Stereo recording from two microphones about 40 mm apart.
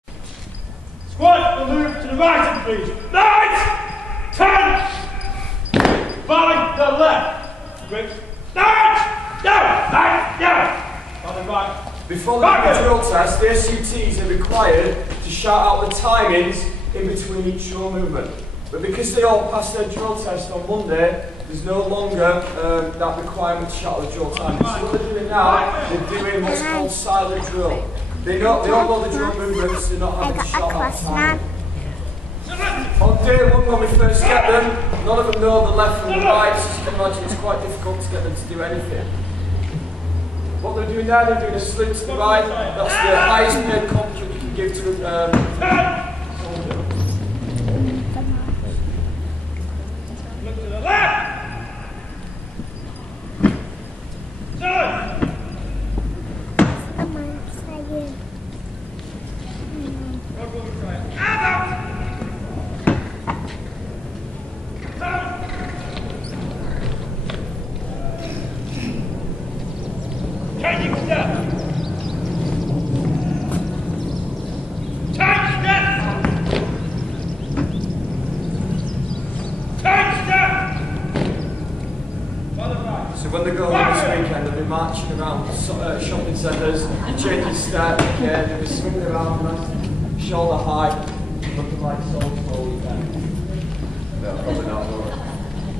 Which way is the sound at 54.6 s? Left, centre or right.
Centre.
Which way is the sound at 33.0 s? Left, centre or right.
Right.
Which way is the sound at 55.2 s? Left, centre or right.
Left.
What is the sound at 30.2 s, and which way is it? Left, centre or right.
Speech, left.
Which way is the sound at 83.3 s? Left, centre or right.
Right.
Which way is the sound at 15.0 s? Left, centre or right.
Right.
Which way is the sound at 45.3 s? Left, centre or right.
Left.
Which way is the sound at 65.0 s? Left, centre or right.
Centre.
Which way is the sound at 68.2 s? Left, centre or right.
Right.